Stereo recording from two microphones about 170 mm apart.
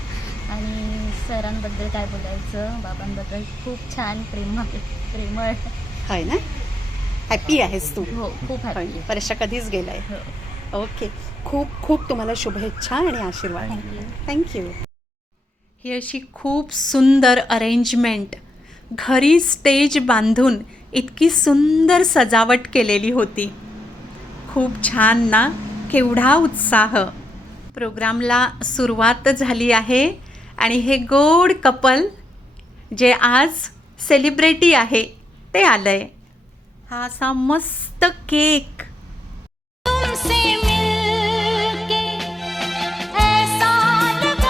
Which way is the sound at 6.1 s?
Centre (ahead or behind).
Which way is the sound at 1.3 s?
20° left (ahead or behind).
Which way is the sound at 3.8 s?
20° left (ahead or behind).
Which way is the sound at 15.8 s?
5° left (ahead or behind).